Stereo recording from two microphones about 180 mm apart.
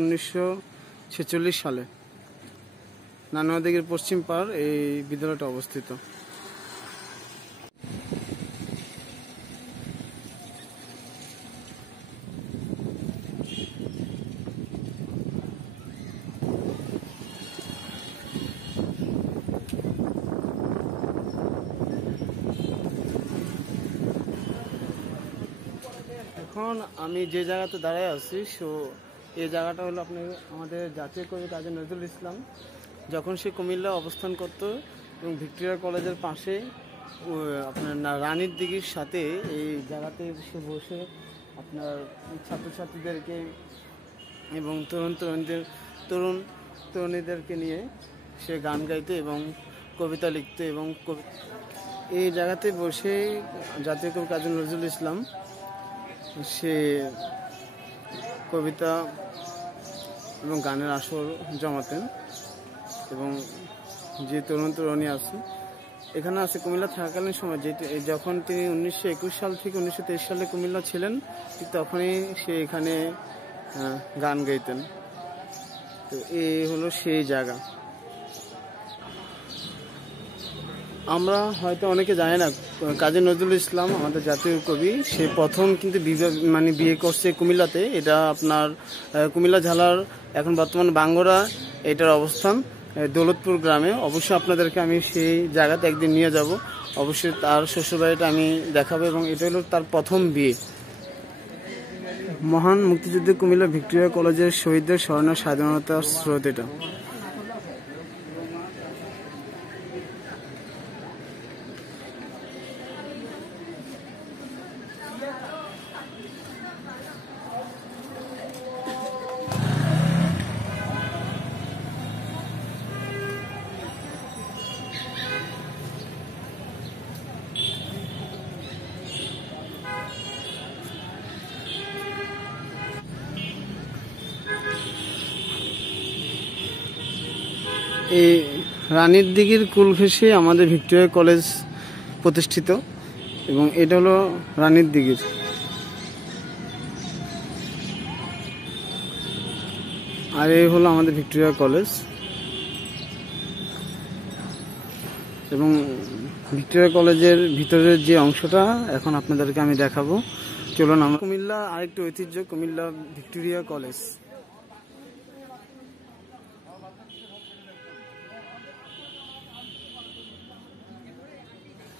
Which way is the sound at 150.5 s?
Centre (ahead or behind).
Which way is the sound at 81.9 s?
Centre (ahead or behind).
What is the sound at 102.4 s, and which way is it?
Speech, 10° left (ahead or behind).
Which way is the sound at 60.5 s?
5° right (ahead or behind).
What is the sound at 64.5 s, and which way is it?
Speech, 10° right (ahead or behind).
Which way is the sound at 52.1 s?
5° right (ahead or behind).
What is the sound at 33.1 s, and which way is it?
Speech, centre (ahead or behind).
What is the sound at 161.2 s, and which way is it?
Speech, 15° left (ahead or behind).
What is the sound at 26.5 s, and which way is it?
Speech, 5° right (ahead or behind).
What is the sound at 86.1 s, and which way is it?
Speech, 10° left (ahead or behind).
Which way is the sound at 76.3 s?
15° left (ahead or behind).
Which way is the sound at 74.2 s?
Centre (ahead or behind).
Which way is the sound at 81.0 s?
Centre (ahead or behind).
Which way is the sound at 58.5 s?
5° right (ahead or behind).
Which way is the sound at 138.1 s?
Centre (ahead or behind).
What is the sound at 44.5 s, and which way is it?
Speech, centre (ahead or behind).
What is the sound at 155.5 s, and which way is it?
Speech, centre (ahead or behind).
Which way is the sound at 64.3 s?
5° right (ahead or behind).